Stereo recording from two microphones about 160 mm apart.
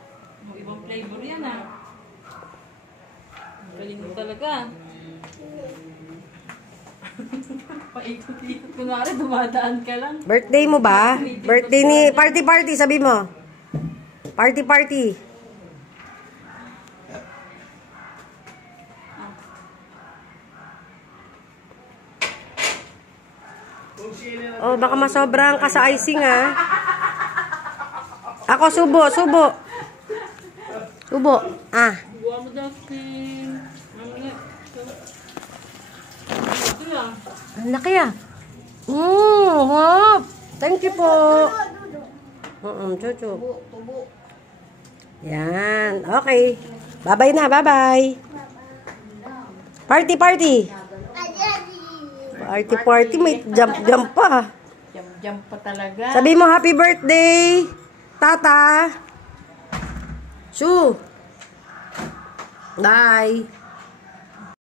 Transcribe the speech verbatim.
Oh, ibang flavor yan ah. Galing mo talaga. Paikot-ikot. Kunwari, dumadaan ka lang. Birthday mo ba? Birthday ni... Party-party, sabi mo. Party-party. Oh, baka masobrang ka sa icing ah. Ako, subo, subo. Subo. Ah. Buwa mo daw si... Ang laki ah. Mmm, hop. Thank you po. Oo, chuchu. Yan. Okay. Bye-bye na, bye-bye. Party, party. Party, party. May jump-jump pa. Jump-jump pa talaga. Sabi mo, happy birthday, Tata. Shoo. Bye.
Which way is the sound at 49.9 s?
5° left (ahead or behind).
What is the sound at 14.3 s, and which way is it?
Speech, 20° left (ahead or behind).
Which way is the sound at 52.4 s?
10° left (ahead or behind).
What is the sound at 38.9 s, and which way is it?
Speech, 20° right (ahead or behind).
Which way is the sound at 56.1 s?
10° left (ahead or behind).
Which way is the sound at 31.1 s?
5° right (ahead or behind).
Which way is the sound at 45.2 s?
10° right (ahead or behind).